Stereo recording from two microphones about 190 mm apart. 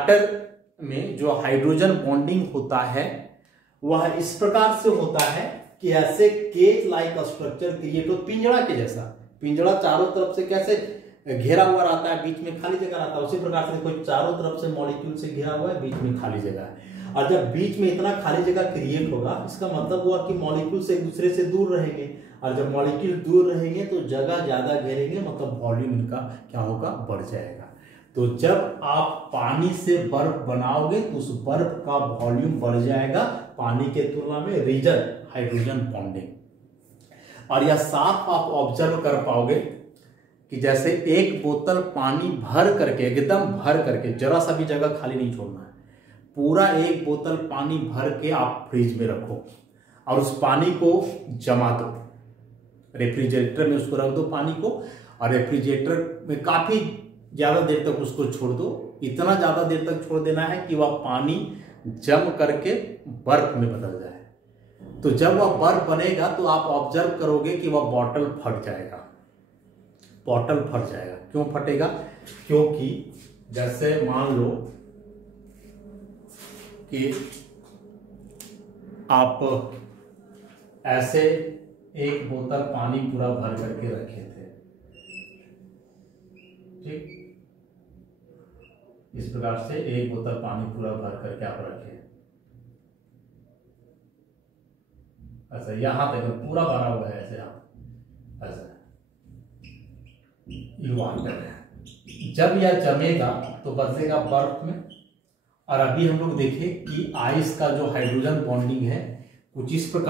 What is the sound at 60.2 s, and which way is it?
Speech, 10° right (ahead or behind).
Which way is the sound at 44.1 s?
Centre (ahead or behind).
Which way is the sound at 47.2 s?
20° right (ahead or behind).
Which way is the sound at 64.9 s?
20° right (ahead or behind).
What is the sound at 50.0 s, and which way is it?
Speech, 15° right (ahead or behind).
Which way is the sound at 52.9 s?
10° right (ahead or behind).